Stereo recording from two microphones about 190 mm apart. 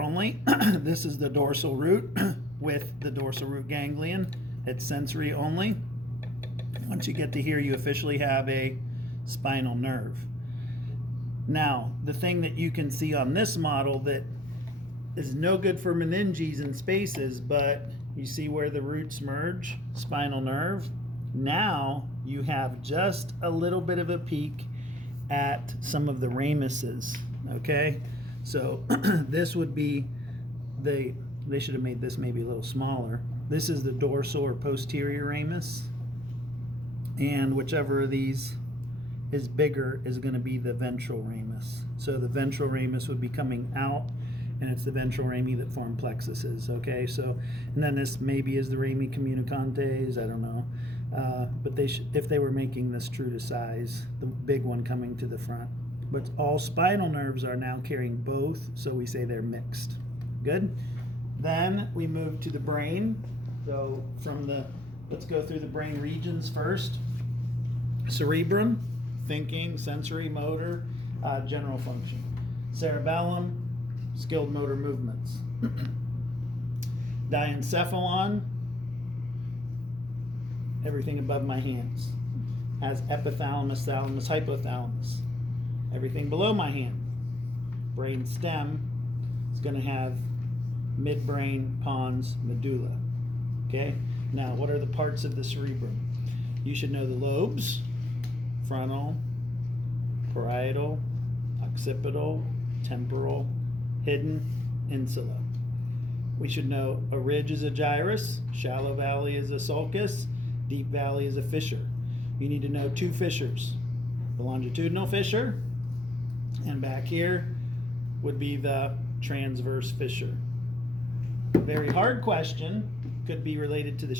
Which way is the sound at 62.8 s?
50° right (ahead or behind).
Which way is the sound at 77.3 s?
40° right (ahead or behind).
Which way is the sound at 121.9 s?
35° right (ahead or behind).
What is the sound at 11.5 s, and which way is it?
Speech, 60° right (ahead or behind).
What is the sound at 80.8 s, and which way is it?
Speech, 30° right (ahead or behind).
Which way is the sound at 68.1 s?
60° right (ahead or behind).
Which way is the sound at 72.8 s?
35° right (ahead or behind).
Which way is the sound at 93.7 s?
30° right (ahead or behind).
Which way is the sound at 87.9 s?
30° right (ahead or behind).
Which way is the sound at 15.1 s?
45° right (ahead or behind).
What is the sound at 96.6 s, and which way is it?
Speech, 40° right (ahead or behind).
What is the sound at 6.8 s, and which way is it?
Speech, 55° right (ahead or behind).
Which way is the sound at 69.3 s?
40° right (ahead or behind).